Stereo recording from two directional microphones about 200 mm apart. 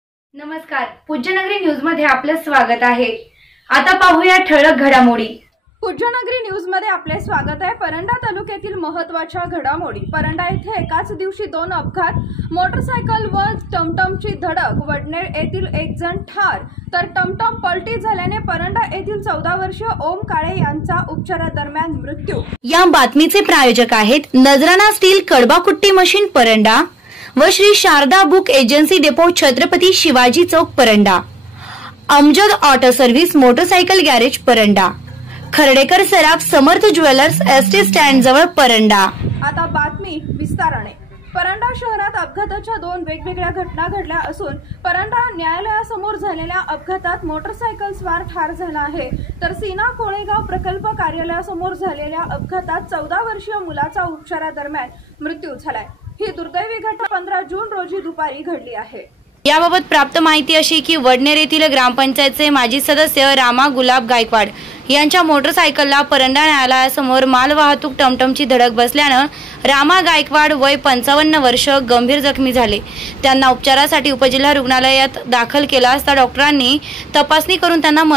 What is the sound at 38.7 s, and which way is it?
A woman's voice, 10° left (ahead or behind).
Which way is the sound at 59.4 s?
Centre (ahead or behind).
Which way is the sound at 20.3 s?
20° right (ahead or behind).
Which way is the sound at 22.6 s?
5° right (ahead or behind).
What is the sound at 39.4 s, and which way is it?
A woman's voice, 20° right (ahead or behind).